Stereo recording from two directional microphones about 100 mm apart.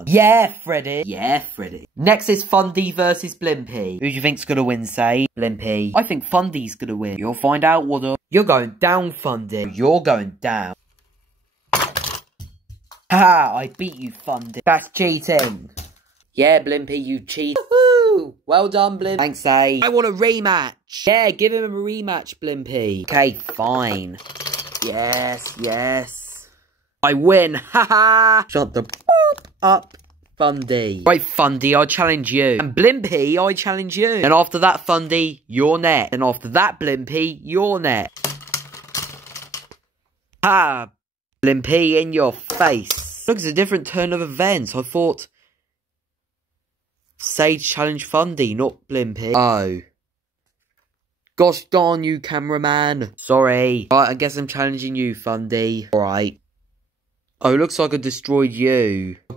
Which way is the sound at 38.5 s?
30° left (ahead or behind).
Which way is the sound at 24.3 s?
35° left (ahead or behind).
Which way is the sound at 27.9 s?
40° right (ahead or behind).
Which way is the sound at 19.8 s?
35° right (ahead or behind).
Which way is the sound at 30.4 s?
55° right (ahead or behind).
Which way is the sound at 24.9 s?
35° right (ahead or behind).